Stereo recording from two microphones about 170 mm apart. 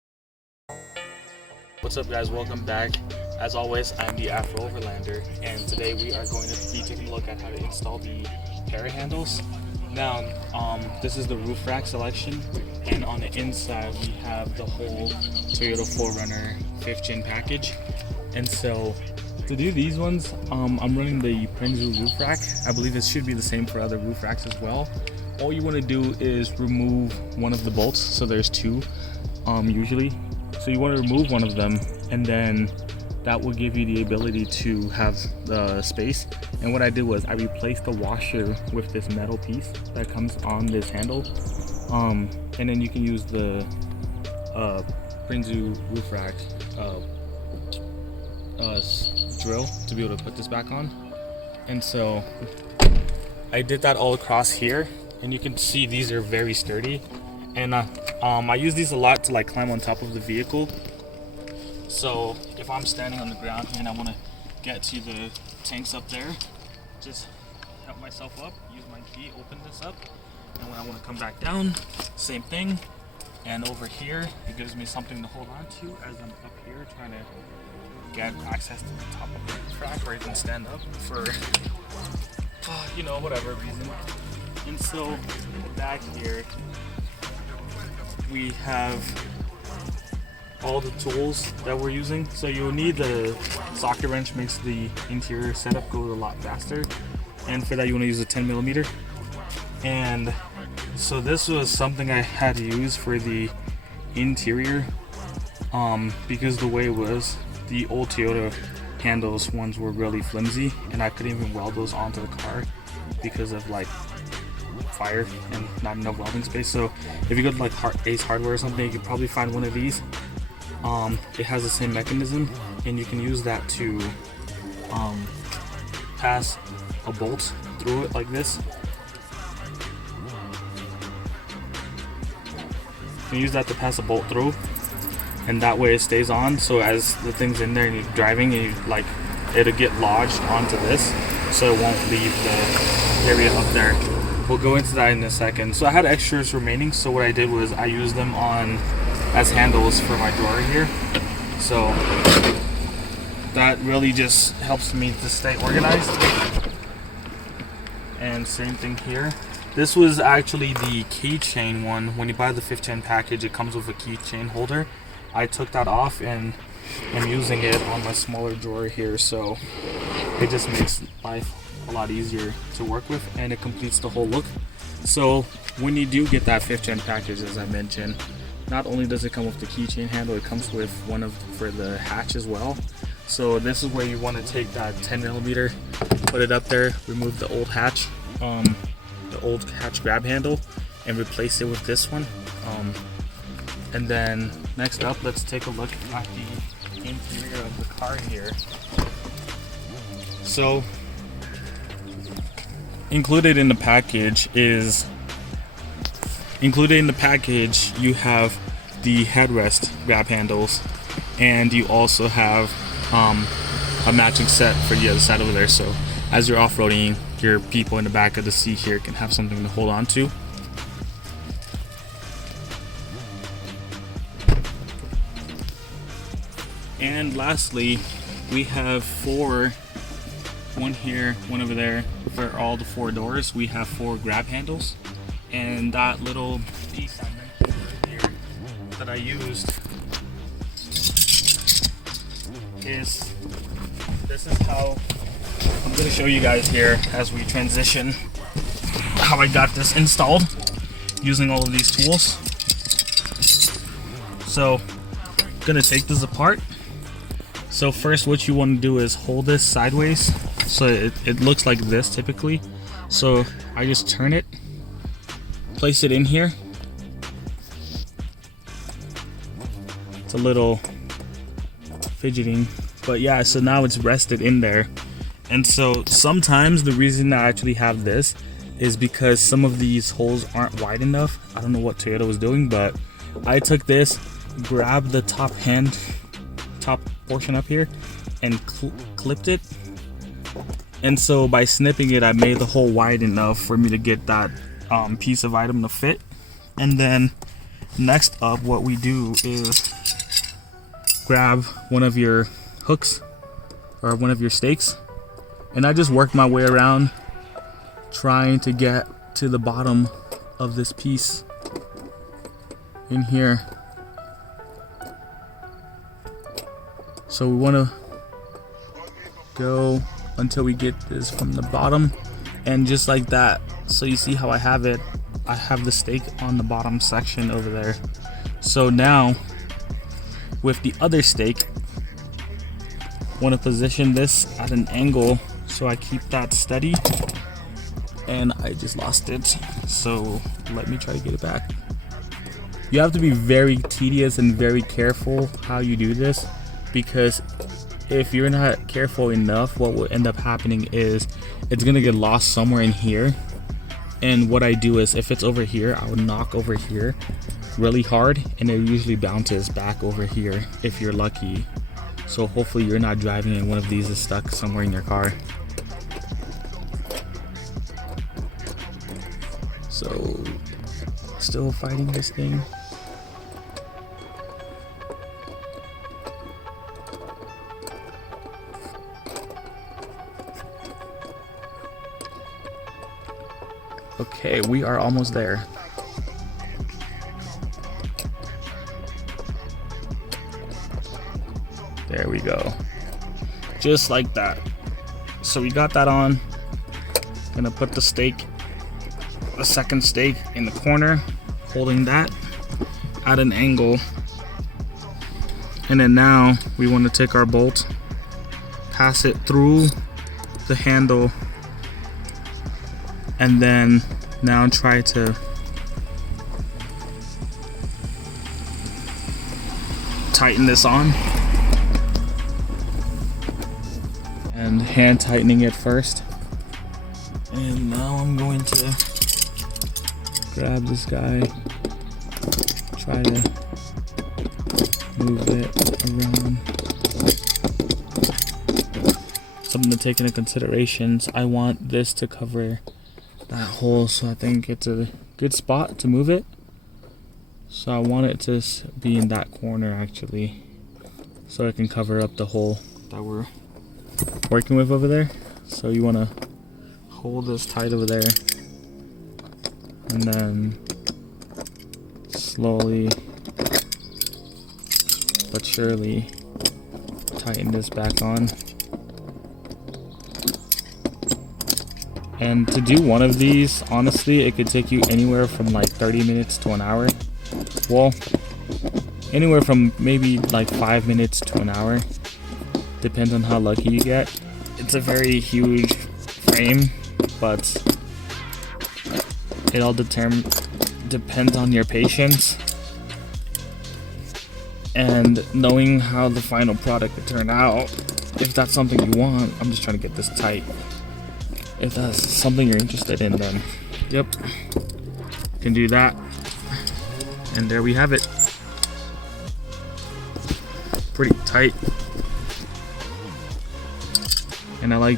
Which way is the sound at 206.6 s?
50° left (ahead or behind).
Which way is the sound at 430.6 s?
45° left (ahead or behind).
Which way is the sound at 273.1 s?
25° left (ahead or behind).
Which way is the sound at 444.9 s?
30° left (ahead or behind).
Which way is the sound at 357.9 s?
45° left (ahead or behind).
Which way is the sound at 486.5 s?
40° left (ahead or behind).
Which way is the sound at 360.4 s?
55° left (ahead or behind).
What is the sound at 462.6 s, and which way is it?
Speech, 40° left (ahead or behind).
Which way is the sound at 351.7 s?
55° left (ahead or behind).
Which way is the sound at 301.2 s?
40° left (ahead or behind).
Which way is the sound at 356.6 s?
25° left (ahead or behind).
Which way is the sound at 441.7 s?
25° left (ahead or behind).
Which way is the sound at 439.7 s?
45° left (ahead or behind).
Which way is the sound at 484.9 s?
50° left (ahead or behind).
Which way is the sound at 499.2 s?
45° left (ahead or behind).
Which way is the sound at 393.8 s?
40° left (ahead or behind).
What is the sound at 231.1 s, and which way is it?
Speech, 5° left (ahead or behind).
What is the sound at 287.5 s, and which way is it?
Speech, 35° left (ahead or behind).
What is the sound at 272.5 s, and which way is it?
Music, centre (ahead or behind).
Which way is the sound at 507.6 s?
70° left (ahead or behind).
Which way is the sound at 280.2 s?
60° left (ahead or behind).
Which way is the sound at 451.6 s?
40° left (ahead or behind).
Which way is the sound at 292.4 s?
55° left (ahead or behind).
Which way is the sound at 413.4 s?
55° left (ahead or behind).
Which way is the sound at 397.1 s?
20° left (ahead or behind).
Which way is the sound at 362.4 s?
40° left (ahead or behind).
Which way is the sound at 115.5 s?
Centre (ahead or behind).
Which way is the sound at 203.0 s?
45° left (ahead or behind).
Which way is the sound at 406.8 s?
50° left (ahead or behind).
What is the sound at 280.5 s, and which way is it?
Speech, 40° left (ahead or behind).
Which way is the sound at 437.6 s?
20° left (ahead or behind).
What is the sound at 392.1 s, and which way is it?
Music, 20° left (ahead or behind).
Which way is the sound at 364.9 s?
20° left (ahead or behind).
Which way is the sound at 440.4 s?
45° left (ahead or behind).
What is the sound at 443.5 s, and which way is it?
Speech, 60° left (ahead or behind).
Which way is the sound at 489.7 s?
45° left (ahead or behind).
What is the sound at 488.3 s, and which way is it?
Music, centre (ahead or behind).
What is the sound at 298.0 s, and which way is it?
Speech, 40° left (ahead or behind).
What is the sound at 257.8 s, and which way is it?
Speech, 35° left (ahead or behind).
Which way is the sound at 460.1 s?
40° left (ahead or behind).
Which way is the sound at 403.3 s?
65° left (ahead or behind).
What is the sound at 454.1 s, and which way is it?
Speech, 25° left (ahead or behind).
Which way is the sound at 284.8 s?
40° left (ahead or behind).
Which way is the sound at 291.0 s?
45° left (ahead or behind).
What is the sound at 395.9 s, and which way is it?
Speech, 35° left (ahead or behind).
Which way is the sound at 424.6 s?
40° left (ahead or behind).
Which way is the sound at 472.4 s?
50° left (ahead or behind).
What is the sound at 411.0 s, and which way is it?
Speech, 50° left (ahead or behind).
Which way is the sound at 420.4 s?
45° left (ahead or behind).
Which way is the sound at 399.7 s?
30° left (ahead or behind).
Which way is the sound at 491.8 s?
45° left (ahead or behind).